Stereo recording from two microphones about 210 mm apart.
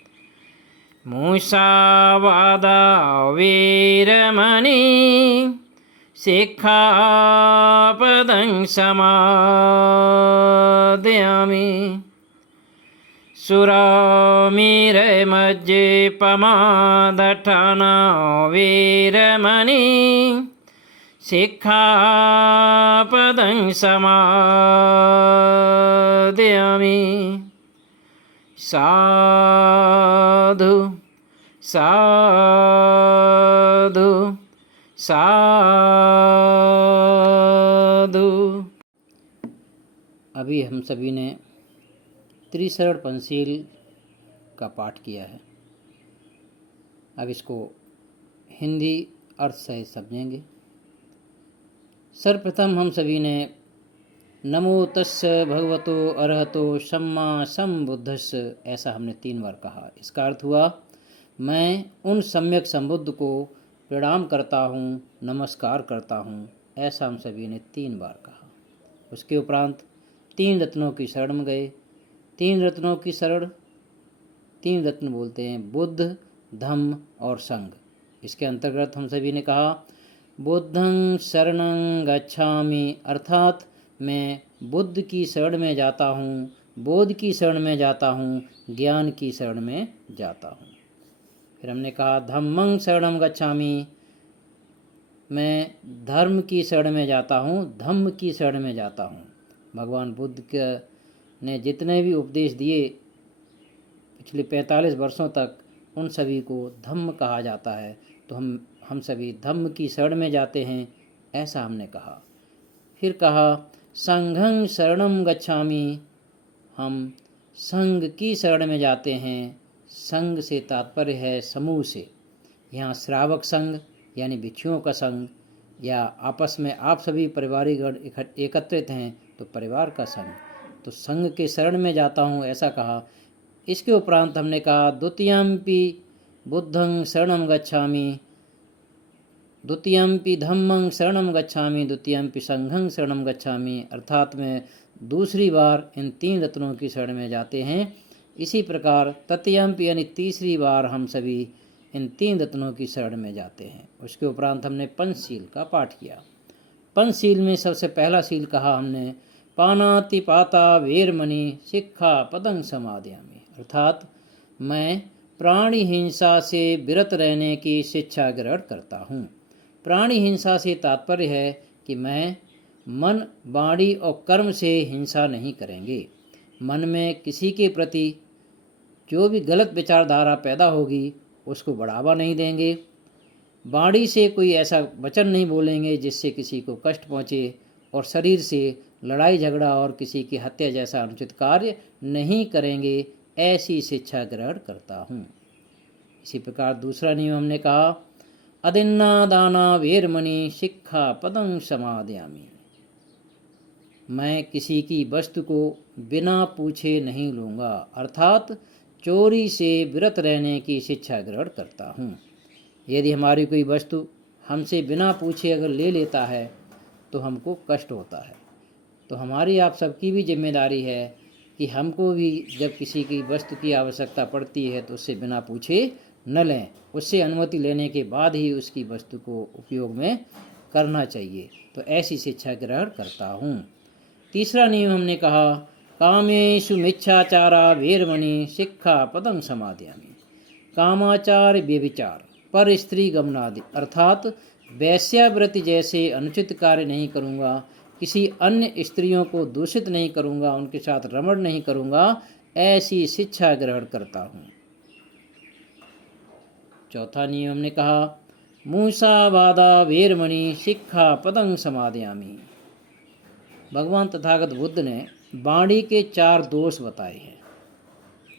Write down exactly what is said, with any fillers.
મુસાવાદા વેરમણી સિક્ખાપદં સમાદયામિ સુરામિરમજ્જેપમાદઠાના વેરમણી સિક્ખાપદં સમાદયામિ. સાધુ સાધુ साधु. अभी हम सभी ने त्रिसरण पंचशील का पाठ किया है. अब इसको हिंदी अर्थ सहित समझेंगे. सर्वप्रथम हम सभी ने नमो तस्य भगवतो अरहतो सम्मा संबुद्धस्य ऐसा हमने तीन बार कहा. इसका अर्थ हुआ मैं उन सम्यक संबुद्ध को प्रणाम करता हूँ, नमस्कार करता हूँ, ऐसा हम सभी ने तीन बार कहा. उसके उपरांत तीन रत्नों की शरण में गए. तीन रत्नों की शरण, तीन रत्न बोलते हैं बुद्ध, धम्म और संघ. इसके अंतर्गत हम सभी ने कहा बुद्धं शरणं गच्छामि, अर्थात मैं बुद्ध की शरण में जाता हूँ, बोध की शरण में जाता हूँ, ज्ञान की शरण में जाता हूँ. फिर हमने कहा धम्मं शरणं गच्छामि, मैं धर्म की शरण में जाता हूँ, धम्म की शरण में जाता हूँ. भगवान बुद्ध के ने जितने भी उपदेश दिए पिछले पैंतालीस वर्षों तक, उन सभी को धम्म कहा जाता है. तो हम हम सभी धम्म की शरण में जाते हैं, ऐसा हमने कहा. फिर कहा संघं शरणं गच्छामि, हम संघ की शरण में जाते हैं. संघ से तात्पर्य है समूह से. यहाँ श्रावक संघ यानी भिक्षुओं का संघ, या आपस में आप सभी परिवारीगण एकत्रित हैं तो परिवार का संघ. तो संघ के शरण में जाता हूँ ऐसा कहा. इसके उपरांत हमने कहा द्वितीयम्पि बुद्धं शरणं गच्छामि, द्वितीयम्पि धम्मं शरणं गच्छामि, द्वितीयम्पि संघं शरणं गच्छामि, अर्थात मैं दूसरी बार इन तीन रत्नों की शरण में जाते हैं. इसी प्रकार तृतीयम्पि यानी तीसरी बार हम सभी इन तीन रत्नों की शरण में जाते हैं. उसके उपरांत हमने पंचशील का पाठ किया. पंचशील में सबसे पहला शील कहा हमने पानातिपाता वेरमणि सिक्खापदं समादयामि, अर्थात मैं प्राणी हिंसा से विरत रहने की शिक्षा ग्रहण करता हूँ. प्राणी हिंसा से तात्पर्य है कि मैं मन, वाणी और कर्म से हिंसा नहीं करेंगे. मन में किसी के प्रति जो भी गलत विचारधारा पैदा होगी उसको बढ़ावा नहीं देंगे. वाणी से कोई ऐसा वचन नहीं बोलेंगे जिससे किसी को कष्ट पहुँचे, और शरीर से लड़ाई झगड़ा और किसी की हत्या जैसा अनुचित कार्य नहीं करेंगे. ऐसी शिक्षा ग्रहण करता हूँ. इसी प्रकार दूसरा नियम हमने कहा अदिन्नादाना वेरमणि सिक्खापदं समादयामि, मैं किसी की वस्तु को बिना पूछे नहीं लूँगा, अर्थात चोरी से विरत रहने की शिक्षा ग्रहण करता हूँ. यदि हमारी कोई वस्तु हमसे बिना पूछे अगर ले लेता है तो हमको कष्ट होता है. तो हमारी आप सबकी भी जिम्मेदारी है कि हमको भी जब किसी की वस्तु की आवश्यकता पड़ती है तो उससे बिना पूछे न लें, उससे अनुमति लेने के बाद ही उसकी वस्तु को उपयोग में करना चाहिए. तो ऐसी शिक्षा ग्रहण करता हूँ. तीसरा नियम हमने कहा कामेषु मिच्छाचारा वेरमणि सिक्खापदं समादयामि, कामाचार व्यभिचार पर स्त्री गमनादि, अर्थात वैश्यावृत्ति जैसे अनुचित कार्य नहीं करूँगा, किसी अन्य स्त्रियों को दूषित नहीं करूँगा, उनके साथ रमण नहीं करूँगा, ऐसी शिक्षा ग्रहण करता हूँ. चौथा नियम हमने कहा मूसावादा वेरमणि सिक्खापदं समादयामि, भगवान तथागत बुद्ध ने वाणी के चार दोष बताए हैं.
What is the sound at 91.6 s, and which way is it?
Speech, 35° right (ahead or behind).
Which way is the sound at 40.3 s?
35° right (ahead or behind).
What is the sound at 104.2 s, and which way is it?
Speech, 35° right (ahead or behind).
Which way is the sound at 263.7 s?
40° right (ahead or behind).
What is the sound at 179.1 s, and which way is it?
Speech, 40° right (ahead or behind).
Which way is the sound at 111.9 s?
35° right (ahead or behind).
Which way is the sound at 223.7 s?
40° right (ahead or behind).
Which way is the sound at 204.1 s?
40° right (ahead or behind).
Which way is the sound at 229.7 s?
40° right (ahead or behind).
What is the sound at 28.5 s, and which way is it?
Mantra, 35° right (ahead or behind).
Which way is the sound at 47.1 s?
40° right (ahead or behind).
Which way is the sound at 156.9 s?
35° right (ahead or behind).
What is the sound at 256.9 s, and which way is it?
Speech, 40° right (ahead or behind).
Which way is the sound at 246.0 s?
40° right (ahead or behind).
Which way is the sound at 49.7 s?
35° right (ahead or behind).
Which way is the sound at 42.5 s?
35° right (ahead or behind).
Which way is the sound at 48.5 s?
35° right (ahead or behind).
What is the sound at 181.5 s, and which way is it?
Speech, 35° right (ahead or behind).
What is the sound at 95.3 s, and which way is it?
Speech, 40° right (ahead or behind).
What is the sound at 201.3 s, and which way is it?
Speech, 40° right (ahead or behind).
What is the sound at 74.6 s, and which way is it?
Speech, 35° right (ahead or behind).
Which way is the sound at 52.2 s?
35° right (ahead or behind).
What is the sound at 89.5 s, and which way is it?
Speech, 35° right (ahead or behind).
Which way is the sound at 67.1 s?
35° right (ahead or behind).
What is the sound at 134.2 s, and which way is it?
Speech, 40° right (ahead or behind).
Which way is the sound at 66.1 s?
35° right (ahead or behind).